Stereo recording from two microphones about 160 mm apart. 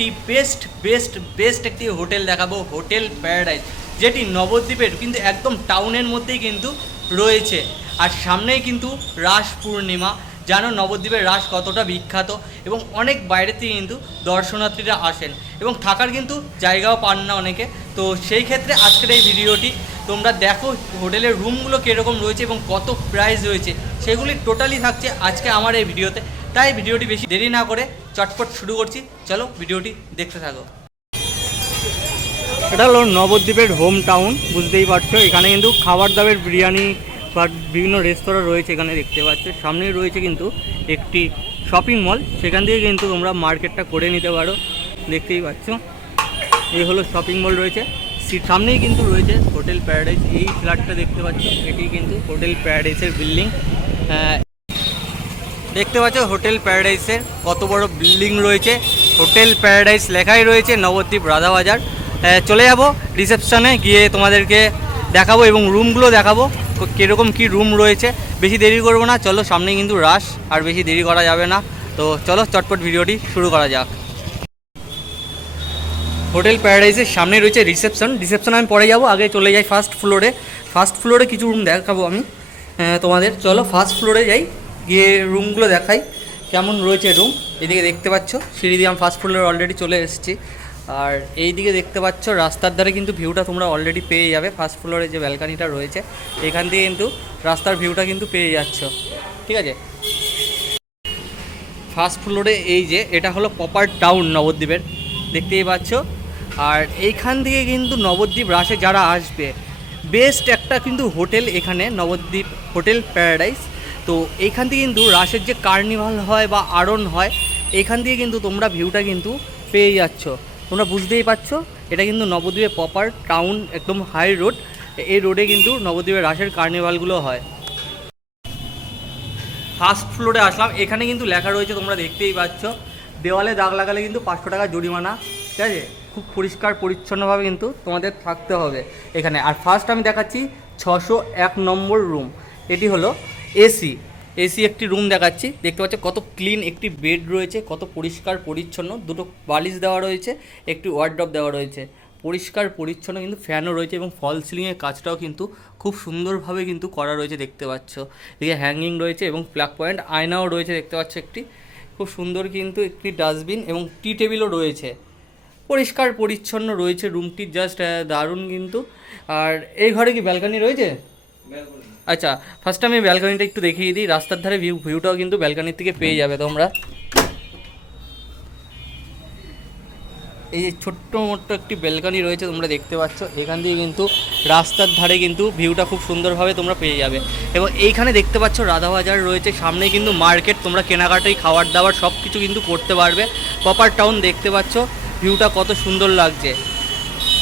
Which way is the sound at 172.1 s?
5° right (ahead or behind).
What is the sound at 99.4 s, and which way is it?
Speech, 30° left (ahead or behind).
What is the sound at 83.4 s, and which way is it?
Speech, 35° left (ahead or behind).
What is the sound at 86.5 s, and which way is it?
Speech, 30° left (ahead or behind).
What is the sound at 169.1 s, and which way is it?
Speech, 10° right (ahead or behind).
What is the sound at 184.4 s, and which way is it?
Speech, centre (ahead or behind).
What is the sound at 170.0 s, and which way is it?
Speech, 20° left (ahead or behind).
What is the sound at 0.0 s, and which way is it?
A man's voice, 5° left (ahead or behind).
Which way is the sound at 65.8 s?
5° left (ahead or behind).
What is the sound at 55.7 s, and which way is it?
Speech, centre (ahead or behind).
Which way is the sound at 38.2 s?
20° right (ahead or behind).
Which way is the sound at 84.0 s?
10° left (ahead or behind).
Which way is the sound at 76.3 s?
Centre (ahead or behind).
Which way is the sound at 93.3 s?
15° left (ahead or behind).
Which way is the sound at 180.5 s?
15° right (ahead or behind).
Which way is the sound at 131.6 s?
5° left (ahead or behind).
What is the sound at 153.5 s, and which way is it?
Speech, 5° left (ahead or behind).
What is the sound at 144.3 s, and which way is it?
Speech, centre (ahead or behind).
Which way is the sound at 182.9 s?
15° left (ahead or behind).